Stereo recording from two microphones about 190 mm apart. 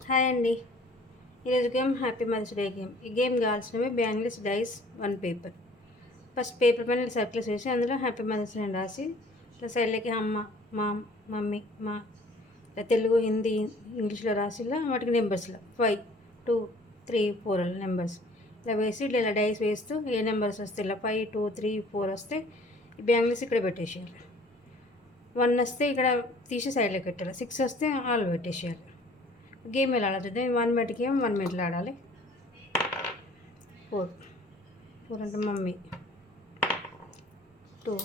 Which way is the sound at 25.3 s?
40° left (ahead or behind).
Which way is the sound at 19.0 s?
40° left (ahead or behind).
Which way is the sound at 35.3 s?
40° left (ahead or behind).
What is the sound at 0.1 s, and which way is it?
A woman's voice, 40° left (ahead or behind).